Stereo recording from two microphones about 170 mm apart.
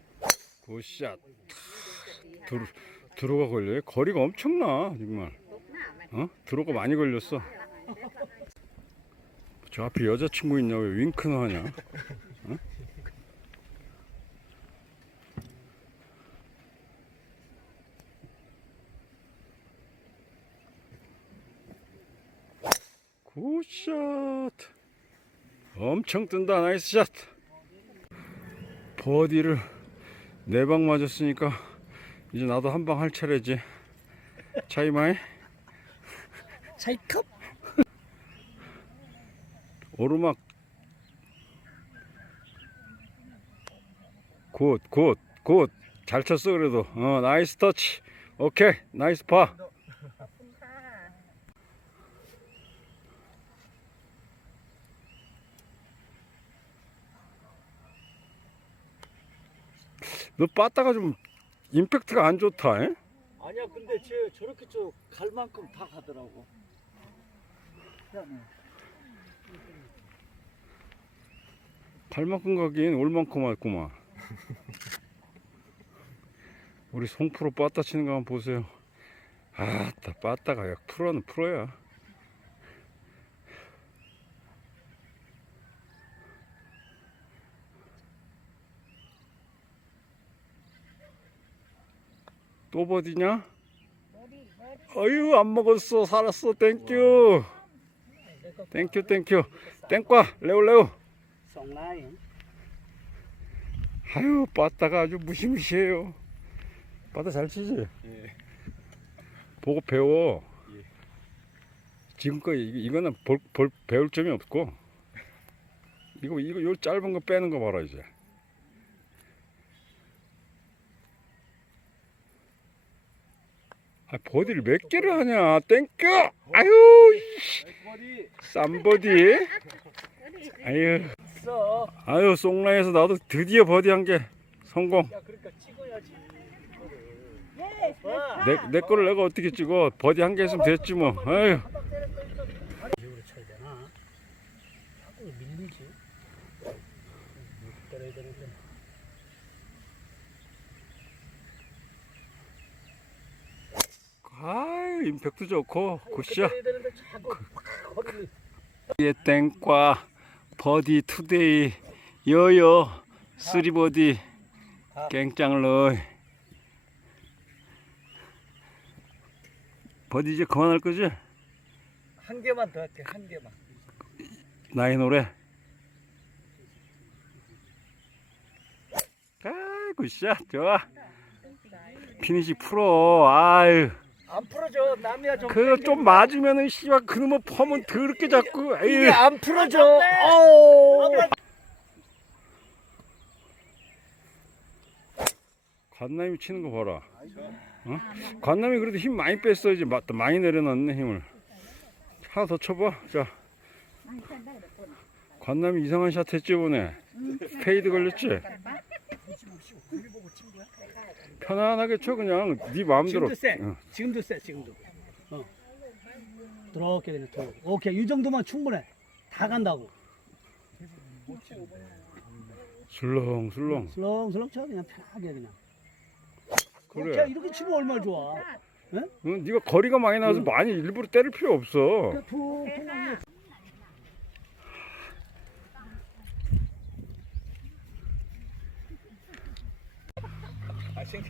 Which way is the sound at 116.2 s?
10° right (ahead or behind).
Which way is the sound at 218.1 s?
80° right.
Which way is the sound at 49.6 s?
15° right (ahead or behind).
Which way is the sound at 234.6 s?
10° right (ahead or behind).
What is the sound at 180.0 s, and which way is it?
Speech, 15° right (ahead or behind).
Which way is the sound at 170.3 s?
15° right (ahead or behind).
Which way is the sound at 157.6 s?
20° right (ahead or behind).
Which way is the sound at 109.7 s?
5° right (ahead or behind).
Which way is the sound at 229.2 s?
10° right (ahead or behind).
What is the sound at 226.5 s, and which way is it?
Cap gun, 5° right (ahead or behind).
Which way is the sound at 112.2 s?
10° right (ahead or behind).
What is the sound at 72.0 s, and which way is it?
Speech, 10° right (ahead or behind).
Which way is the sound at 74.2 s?
90° right.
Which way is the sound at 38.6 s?
5° right (ahead or behind).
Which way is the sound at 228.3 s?
65° left (ahead or behind).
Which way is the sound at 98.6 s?
10° right (ahead or behind).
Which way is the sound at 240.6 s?
15° right (ahead or behind).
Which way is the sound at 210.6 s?
55° left (ahead or behind).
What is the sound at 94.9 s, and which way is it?
A man's voice, 5° right (ahead or behind).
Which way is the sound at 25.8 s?
5° right (ahead or behind).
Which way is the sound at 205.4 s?
10° right (ahead or behind).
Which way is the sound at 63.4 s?
50° right (ahead or behind).